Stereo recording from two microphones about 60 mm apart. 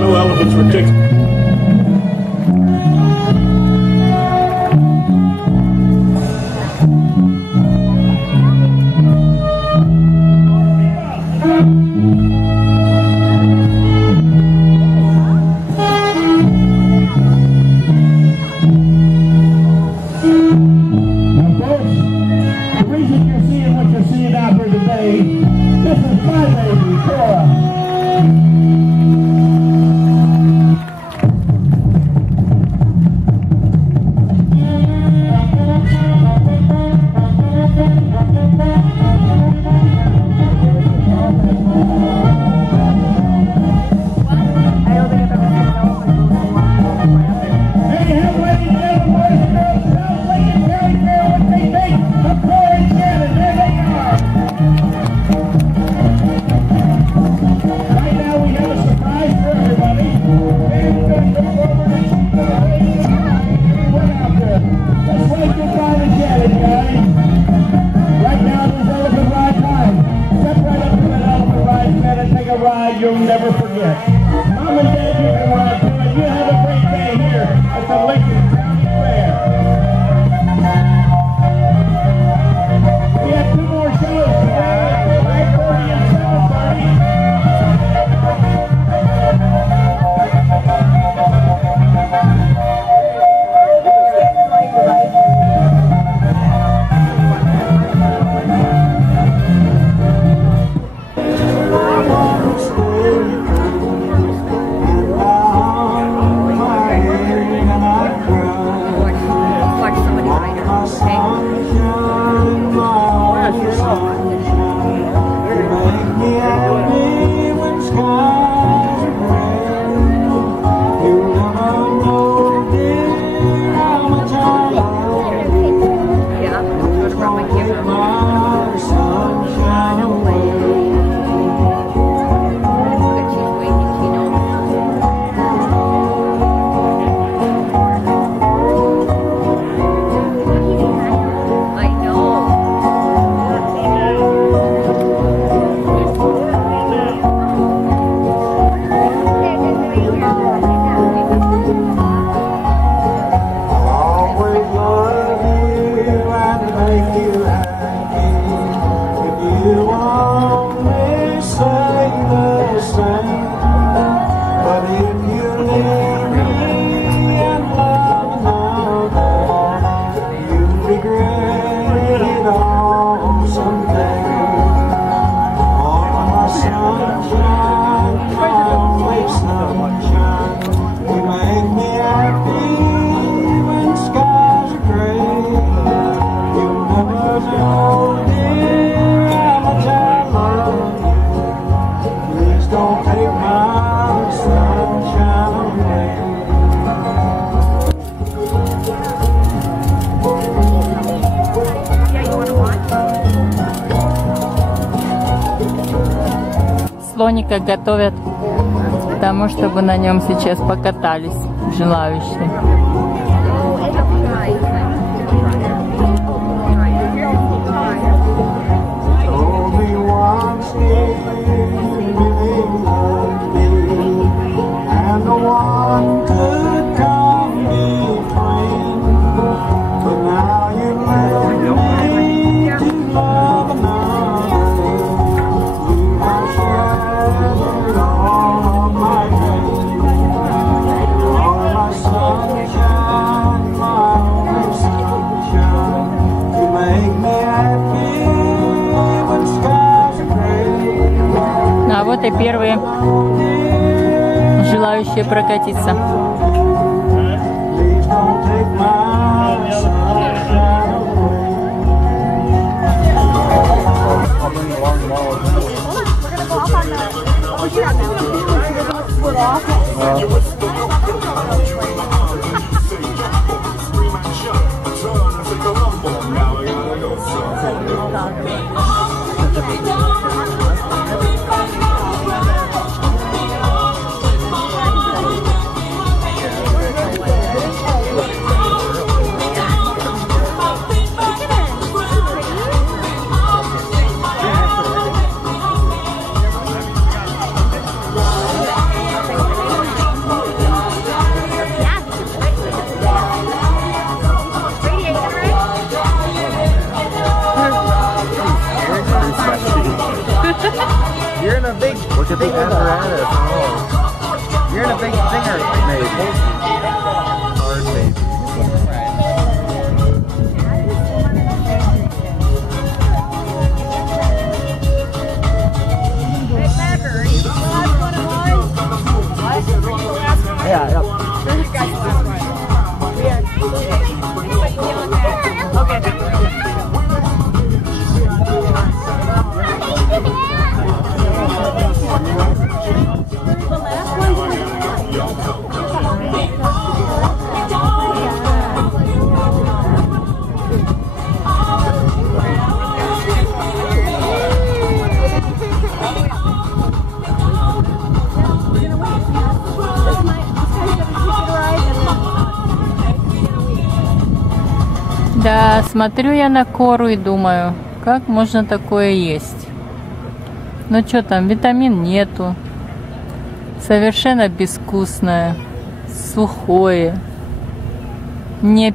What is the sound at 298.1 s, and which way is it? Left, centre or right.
Music, left.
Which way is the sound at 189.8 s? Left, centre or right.
Right.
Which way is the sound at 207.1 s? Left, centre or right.
Centre.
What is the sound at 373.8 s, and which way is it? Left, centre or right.
Speech, centre.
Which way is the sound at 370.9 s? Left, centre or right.
Centre.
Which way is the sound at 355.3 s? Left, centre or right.
Right.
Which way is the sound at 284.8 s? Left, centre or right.
Centre.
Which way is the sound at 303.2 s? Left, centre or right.
Left.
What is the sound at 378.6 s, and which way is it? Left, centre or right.
Speech, centre.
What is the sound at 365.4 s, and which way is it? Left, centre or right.
Speech, centre.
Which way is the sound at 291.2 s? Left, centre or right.
Centre.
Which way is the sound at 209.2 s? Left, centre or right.
Left.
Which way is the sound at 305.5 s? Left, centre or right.
Left.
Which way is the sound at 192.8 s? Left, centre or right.
Right.